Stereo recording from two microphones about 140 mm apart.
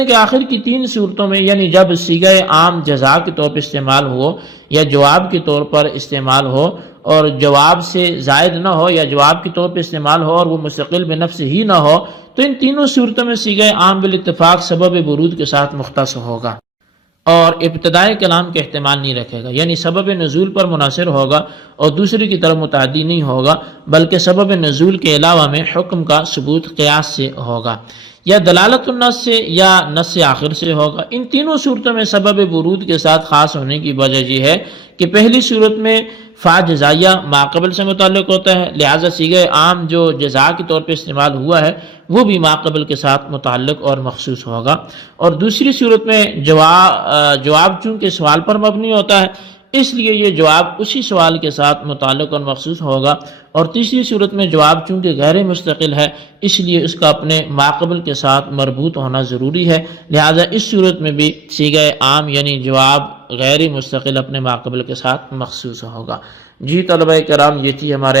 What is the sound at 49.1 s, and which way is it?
A man's voice, 55° right (ahead or behind).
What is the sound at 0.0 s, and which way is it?
Speech, 25° right (ahead or behind).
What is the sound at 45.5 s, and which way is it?
A man's voice, 35° right (ahead or behind).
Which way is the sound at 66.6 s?
20° right (ahead or behind).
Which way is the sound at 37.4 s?
55° right (ahead or behind).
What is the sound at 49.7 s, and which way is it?
A man's voice, 30° right (ahead or behind).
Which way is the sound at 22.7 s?
30° right (ahead or behind).